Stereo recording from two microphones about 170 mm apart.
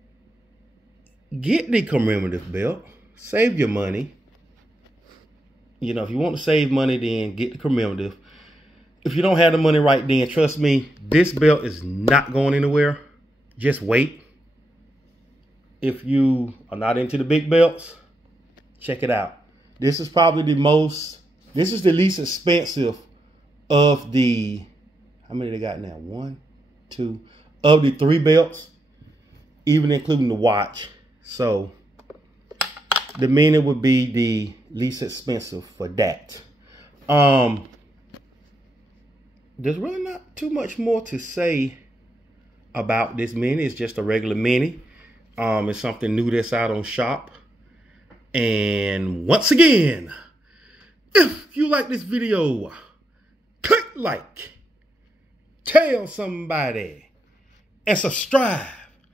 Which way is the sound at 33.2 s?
25° right (ahead or behind).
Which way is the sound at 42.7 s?
10° right (ahead or behind).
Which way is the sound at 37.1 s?
10° right (ahead or behind).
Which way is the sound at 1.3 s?
5° right (ahead or behind).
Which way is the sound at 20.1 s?
30° right (ahead or behind).